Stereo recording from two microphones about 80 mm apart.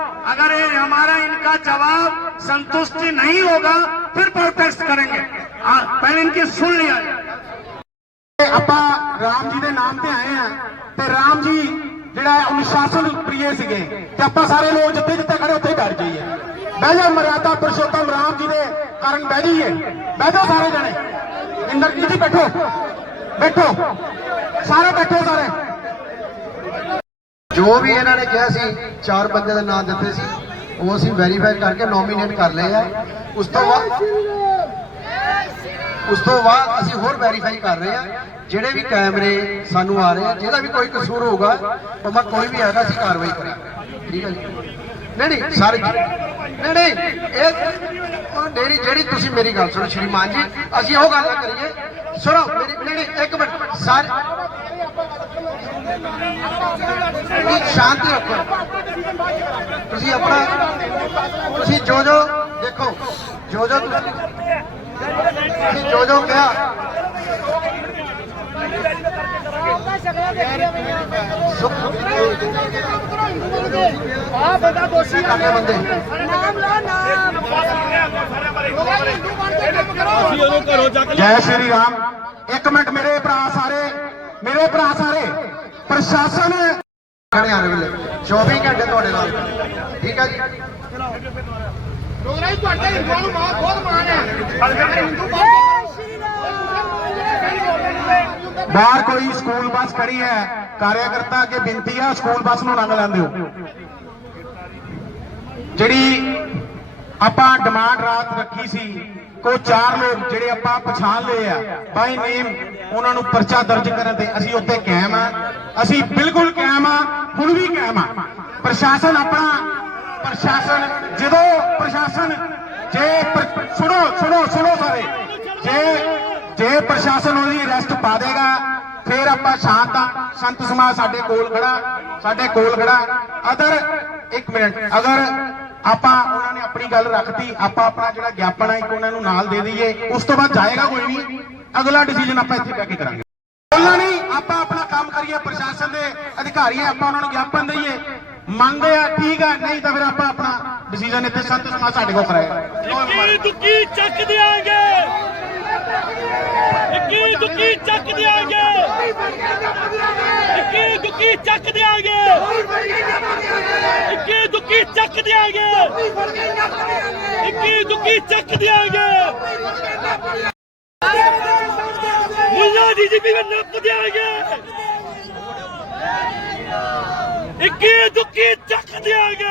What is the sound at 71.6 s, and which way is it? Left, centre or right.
Hubbub, left.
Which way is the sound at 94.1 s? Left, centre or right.
Left.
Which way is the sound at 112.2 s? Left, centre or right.
Left.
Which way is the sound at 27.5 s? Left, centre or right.
Left.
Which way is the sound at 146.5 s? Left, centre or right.
Left.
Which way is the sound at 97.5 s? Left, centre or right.
Left.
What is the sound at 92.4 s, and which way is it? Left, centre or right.
Speech, right.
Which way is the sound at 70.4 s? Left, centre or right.
Left.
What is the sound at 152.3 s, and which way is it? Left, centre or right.
A man's voice, left.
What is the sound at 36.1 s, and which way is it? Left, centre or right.
A man's voice, left.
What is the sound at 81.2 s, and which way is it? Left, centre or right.
A man's voice, left.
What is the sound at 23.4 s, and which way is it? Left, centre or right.
A man's voice, left.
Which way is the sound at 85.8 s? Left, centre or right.
Left.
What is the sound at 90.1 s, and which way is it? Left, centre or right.
A man's voice, left.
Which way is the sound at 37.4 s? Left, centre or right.
Left.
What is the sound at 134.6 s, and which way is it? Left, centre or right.
A man's voice, left.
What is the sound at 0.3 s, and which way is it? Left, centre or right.
A man's voice, left.